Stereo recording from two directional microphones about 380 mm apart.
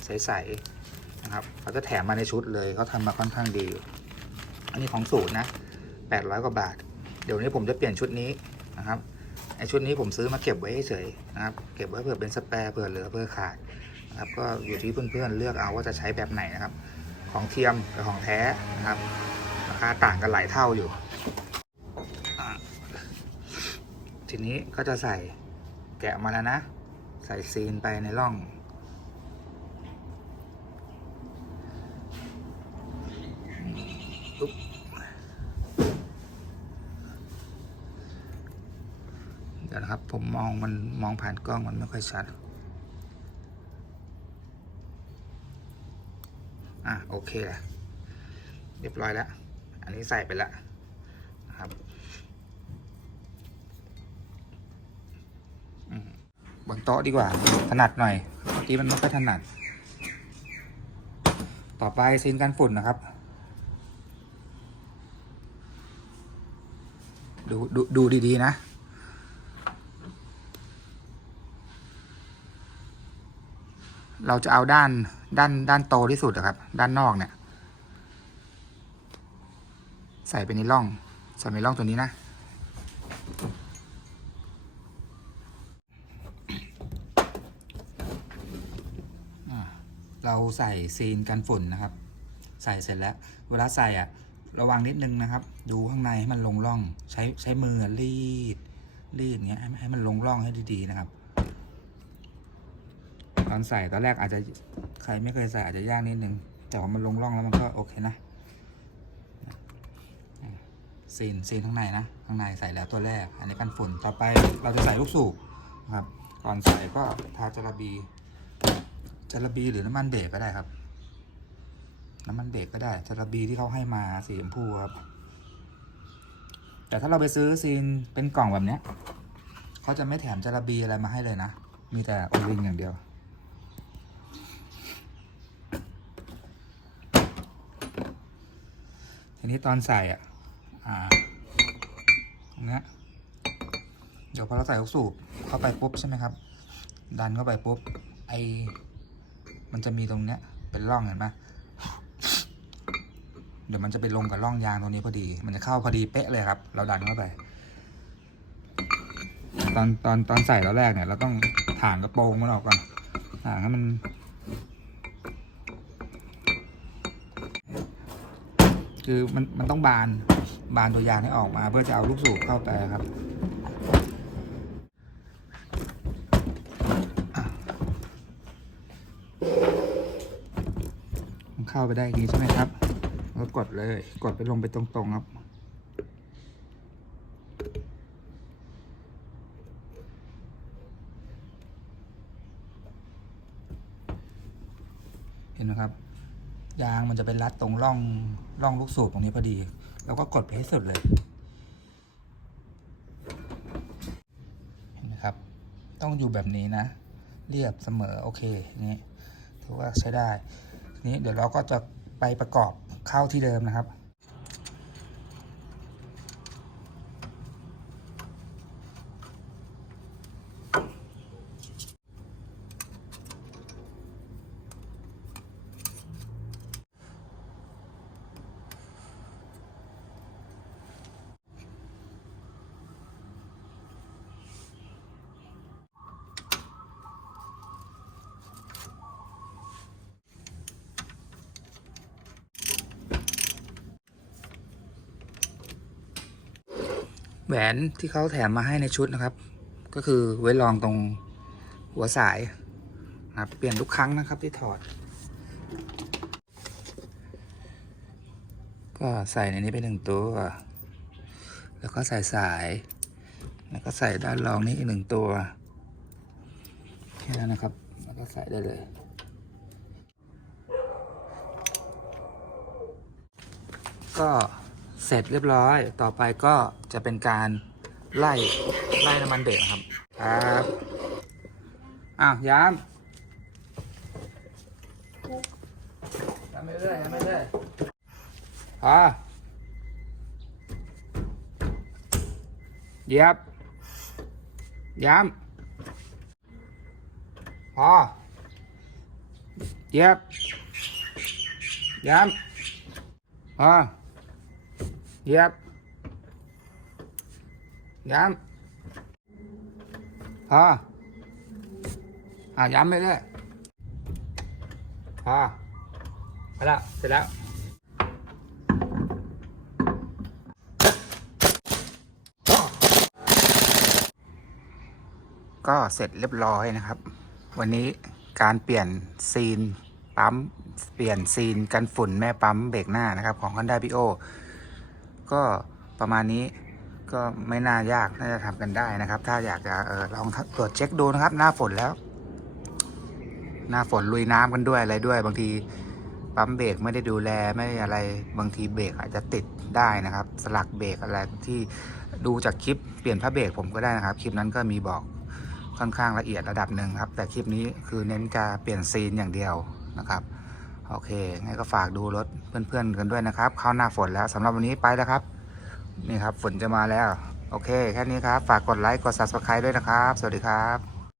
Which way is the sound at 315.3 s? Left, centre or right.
Centre.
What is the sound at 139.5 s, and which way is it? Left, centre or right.
Speech, centre.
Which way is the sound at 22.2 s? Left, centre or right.
Centre.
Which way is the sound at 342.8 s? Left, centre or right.
Centre.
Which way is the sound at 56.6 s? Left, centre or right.
Centre.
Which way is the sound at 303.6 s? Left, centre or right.
Centre.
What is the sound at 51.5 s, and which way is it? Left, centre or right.
Vehicle, centre.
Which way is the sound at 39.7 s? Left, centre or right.
Centre.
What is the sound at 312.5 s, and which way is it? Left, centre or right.
A man's voice, centre.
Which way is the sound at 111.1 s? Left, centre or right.
Centre.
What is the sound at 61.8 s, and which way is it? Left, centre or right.
Speech, centre.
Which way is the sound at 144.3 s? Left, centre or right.
Centre.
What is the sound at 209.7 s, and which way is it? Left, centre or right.
Speech, centre.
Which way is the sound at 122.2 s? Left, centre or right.
Centre.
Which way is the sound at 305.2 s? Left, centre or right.
Centre.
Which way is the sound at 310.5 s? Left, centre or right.
Centre.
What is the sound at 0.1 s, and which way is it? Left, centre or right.
Speech, centre.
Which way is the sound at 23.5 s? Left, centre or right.
Centre.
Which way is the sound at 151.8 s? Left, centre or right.
Centre.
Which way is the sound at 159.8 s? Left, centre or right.
Centre.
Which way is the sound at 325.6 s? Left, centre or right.
Centre.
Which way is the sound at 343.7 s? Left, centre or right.
Centre.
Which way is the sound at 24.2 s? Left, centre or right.
Centre.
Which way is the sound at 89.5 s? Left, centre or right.
Centre.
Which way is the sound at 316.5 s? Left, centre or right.
Centre.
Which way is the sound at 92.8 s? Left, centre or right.
Centre.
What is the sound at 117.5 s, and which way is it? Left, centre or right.
A man's voice, centre.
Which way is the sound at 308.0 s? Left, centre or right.
Centre.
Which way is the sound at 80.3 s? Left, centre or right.
Centre.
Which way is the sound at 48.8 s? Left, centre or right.
Centre.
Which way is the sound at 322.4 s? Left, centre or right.
Centre.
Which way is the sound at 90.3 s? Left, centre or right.
Centre.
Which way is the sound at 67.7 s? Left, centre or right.
Centre.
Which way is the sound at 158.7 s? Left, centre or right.
Centre.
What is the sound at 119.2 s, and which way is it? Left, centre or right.
A man's voice, centre.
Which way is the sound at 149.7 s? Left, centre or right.
Centre.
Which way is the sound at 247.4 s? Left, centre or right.
Centre.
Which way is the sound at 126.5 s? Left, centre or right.
Centre.